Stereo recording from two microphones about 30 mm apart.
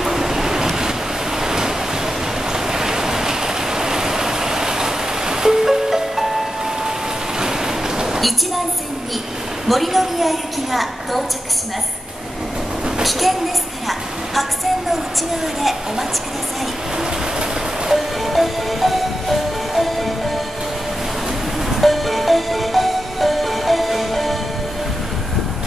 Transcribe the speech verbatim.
いちばん線に森の宮行きが到着します。危険ですから白線の内側でお待ちください。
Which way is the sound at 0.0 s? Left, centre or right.
Centre.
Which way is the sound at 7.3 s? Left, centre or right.
Centre.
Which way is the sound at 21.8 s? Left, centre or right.
Centre.